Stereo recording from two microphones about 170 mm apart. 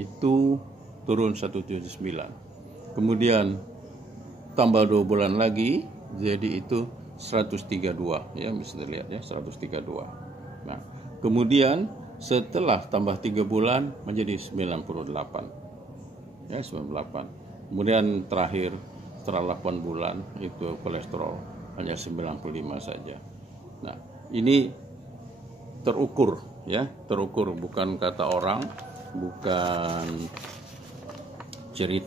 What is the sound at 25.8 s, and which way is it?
Speech, 35° right (ahead or behind).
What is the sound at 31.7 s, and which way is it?
Speech, 35° right (ahead or behind).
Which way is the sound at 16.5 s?
35° right (ahead or behind).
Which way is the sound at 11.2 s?
35° right (ahead or behind).